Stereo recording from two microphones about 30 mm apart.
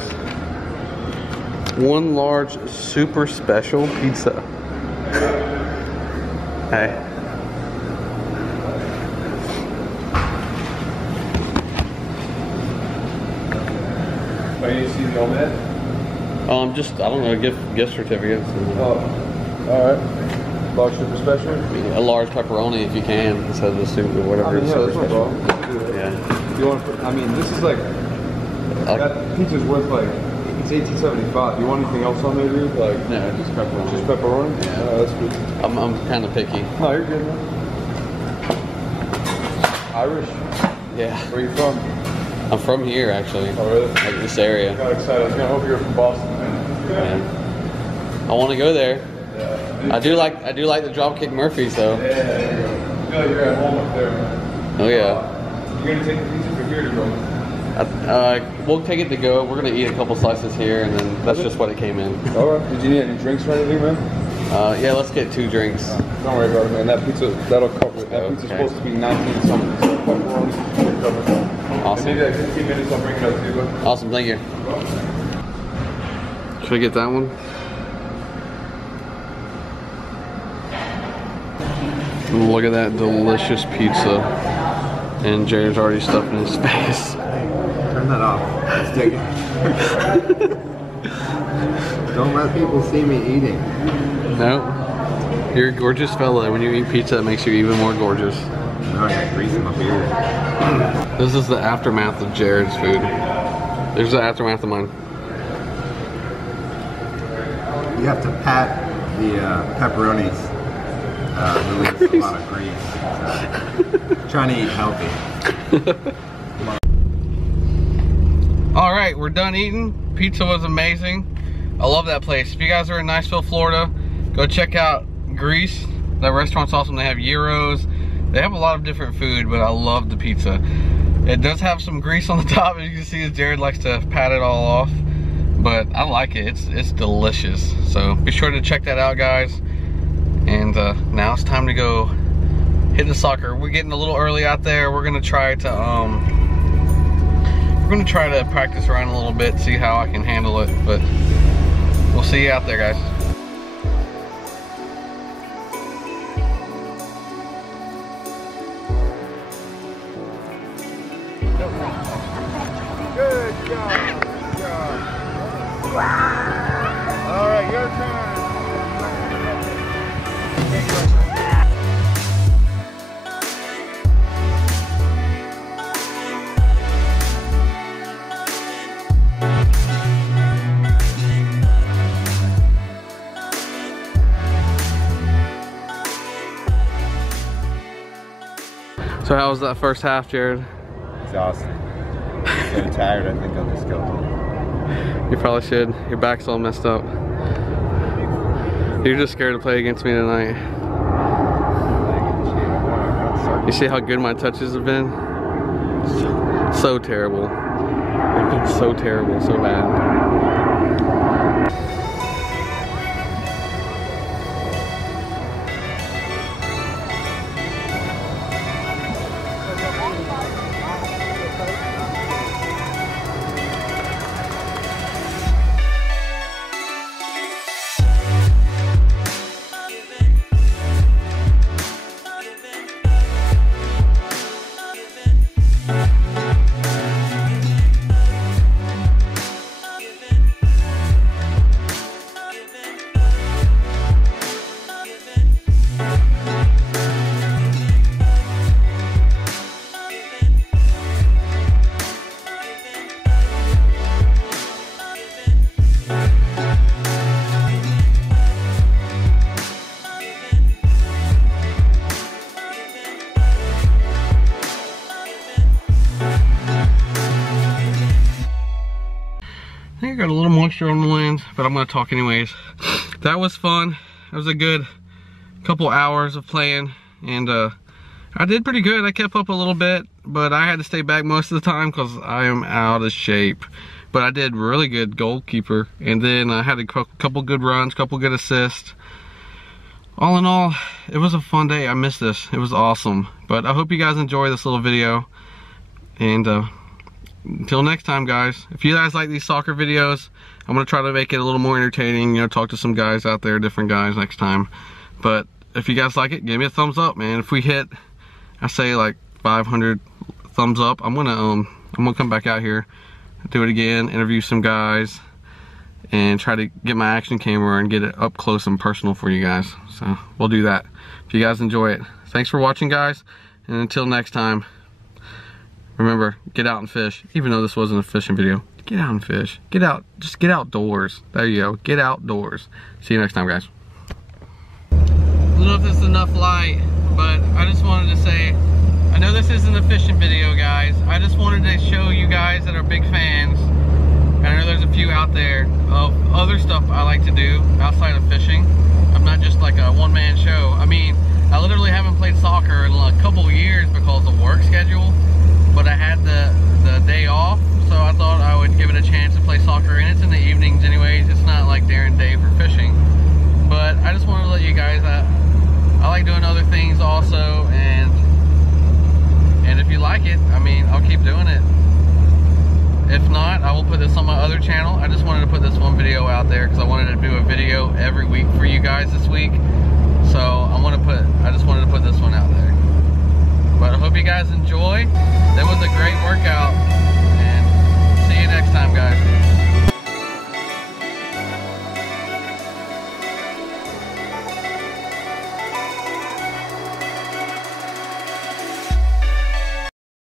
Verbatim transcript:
One large super special pizza. Hey. Oh, you see the omelet? Um, just, I don't know, gift, gift certificates. Oh, alright. Large super special? A large pepperoni if you can, instead of the soup or whatever. I mean, yeah, that's no problem. Yeah. You want to, I mean, this is like, like that pizza's worth like, it's eighteen seventy-five. You want anything else on there, dude? Like, no, just pepperoni. Just pepperoni? Yeah. Oh, that's good. I'm, I'm kind of picky. No, you're good, man. Irish? Yeah. Where are you from? I'm from here, actually. Oh, really? Like this area. I got excited. I was going to hope you were from Boston, man. Yeah. I want to go there. Yeah. I do like I do like the Dropkick Murphys, though. Yeah, there you go. I feel like you're at home up there, man. Oh, yeah. Uh, you're going to take the pizza from here to go? Uh, we'll take it to go. We're going to eat a couple slices here, and then that's just what it came in. All right. Did you need any drinks or anything, man? Uh, yeah, let's get two drinks. Uh, don't worry about it, man. That pizza, that'll cover it. That okay. pizza's supposed to be nineteen something. So pepperoni, cover it. Awesome. Maybe like fifteen minutes, I'll bring it up to you. Awesome, thank you. Should I get that one? Look at that delicious pizza. And Jared's already stuffing his face. Turn that off. Let's take it. Don't let people see me eating. No. You're a gorgeous fella. When you eat pizza, it makes you even more gorgeous. Now I got grease in my beard. This is the aftermath of Jared's food. There's the aftermath of mine. You have to pat the uh, pepperonis. Uh, release a lot of grease. So, trying to eat healthy. All right, we're done eating. Pizza was amazing. I love that place. If you guys are in Niceville, Florida, go check out Grease. That restaurant's awesome. They have gyros. They have a lot of different food, but I love the pizza. It does have some grease on the top, as you can see, as Jared likes to pat it all off. But I like it. It's it's delicious. So be sure to check that out, guys. And uh, now it's time to go hit the soccer. We're getting a little early out there. We're gonna try to um, we're gonna try to practice around a little bit, see how I can handle it. But we'll see you out there, guys. Good job. Good job. All right, your turn. So how was that first half, Jared? Exhausting. I'm so tired, I think I'll just go home. You probably should. Your back's all messed up. You're just scared to play against me tonight. You see how good my touches have been? So terrible. They've been so terrible, so bad. Got a little moisture on the lens, but I'm gonna talk anyways. That was fun. It was a good couple hours of playing, and uh, I did pretty good. I kept up a little bit, but I had to stay back most of the time because I am out of shape. But I did really good goalkeeper, and then I had a couple good runs, couple good assists. All in all, it was a fun day. I missed this. It was awesome. But I hope you guys enjoy this little video, and uh, until next time, guys. If you guys like these soccer videos, I'm gonna try to make it a little more entertaining, you know, talk to some guys out there, different guys next time. But if you guys like it, give me a thumbs up, man. If we hit, I say like five hundred thumbs up, I'm gonna um I'm gonna come back out here, do it again, interview some guys, and try to get my action camera and get it up close and personal for you guys. So we'll do that if you guys enjoy it. Thanks for watching, guys, and until next time, remember, get out and fish. Even though this wasn't a fishing video, get out and fish. Get out, just get outdoors. There you go, get outdoors. See you next time, guys. I don't know if this is enough light, but I just wanted to say, I know this isn't a fishing video, guys. I just wanted to show you guys that are big fans, and I know there's a few out there, of other stuff I like to do outside of fishing. I'm not just like a one-man show. I mean, I literally haven't played soccer in a couple of years because of work schedule. But I had the, the day off, so I thought I would give it a chance to play soccer, and it's in the evenings anyways. It's not like during day for fishing. But I just wanted to let you guys, uh, I like doing other things also, and and if you like it, I mean, I'll keep doing it. If not, I will put this on my other channel. I just wanted to put this one video out there because I wanted to do a video every week for you guys this week. So I want to put, I just wanted to put this one out there. But I hope you guys enjoy. That was a great workout, and see you next time, guys.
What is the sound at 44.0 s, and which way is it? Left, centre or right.
Speech, centre.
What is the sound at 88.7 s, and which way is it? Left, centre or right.
A man's voice, centre.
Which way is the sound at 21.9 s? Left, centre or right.
Left.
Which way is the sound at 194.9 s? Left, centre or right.
Centre.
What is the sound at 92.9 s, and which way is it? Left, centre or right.
Speech, centre.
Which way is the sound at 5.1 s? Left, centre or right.
Left.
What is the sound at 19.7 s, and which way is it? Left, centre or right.
Speech, centre.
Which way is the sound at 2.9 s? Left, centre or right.
Left.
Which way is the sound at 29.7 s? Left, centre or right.
Centre.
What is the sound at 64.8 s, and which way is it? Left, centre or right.
Speech, left.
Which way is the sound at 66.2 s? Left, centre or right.
Centre.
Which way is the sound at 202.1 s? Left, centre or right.
Centre.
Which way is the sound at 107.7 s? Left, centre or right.
Centre.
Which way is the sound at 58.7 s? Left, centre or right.
Left.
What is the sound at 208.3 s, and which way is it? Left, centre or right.
Speech, centre.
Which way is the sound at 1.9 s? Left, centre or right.
Left.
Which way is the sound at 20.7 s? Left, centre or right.
Right.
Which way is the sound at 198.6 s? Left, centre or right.
Centre.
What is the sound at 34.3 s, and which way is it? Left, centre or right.
Speech, centre.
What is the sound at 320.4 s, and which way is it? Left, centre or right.
Speech, right.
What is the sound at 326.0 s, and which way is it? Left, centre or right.
Speech, centre.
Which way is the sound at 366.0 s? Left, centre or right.
Centre.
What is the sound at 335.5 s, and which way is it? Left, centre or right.
Speech, centre.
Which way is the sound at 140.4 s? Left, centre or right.
Centre.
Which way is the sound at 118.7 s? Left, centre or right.
Centre.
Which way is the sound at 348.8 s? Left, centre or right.
Right.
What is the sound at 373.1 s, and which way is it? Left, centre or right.
Speech, centre.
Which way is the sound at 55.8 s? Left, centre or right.
Centre.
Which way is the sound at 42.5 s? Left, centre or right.
Centre.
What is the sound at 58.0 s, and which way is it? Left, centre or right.
Speech, left.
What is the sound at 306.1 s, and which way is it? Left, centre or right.
Speech, centre.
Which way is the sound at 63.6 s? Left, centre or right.
Centre.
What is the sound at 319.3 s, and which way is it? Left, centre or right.
Speech, centre.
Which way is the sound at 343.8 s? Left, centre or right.
Right.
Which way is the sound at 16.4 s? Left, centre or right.
Left.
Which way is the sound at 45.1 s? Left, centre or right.
Centre.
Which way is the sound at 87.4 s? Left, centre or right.
Centre.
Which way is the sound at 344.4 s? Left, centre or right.
Centre.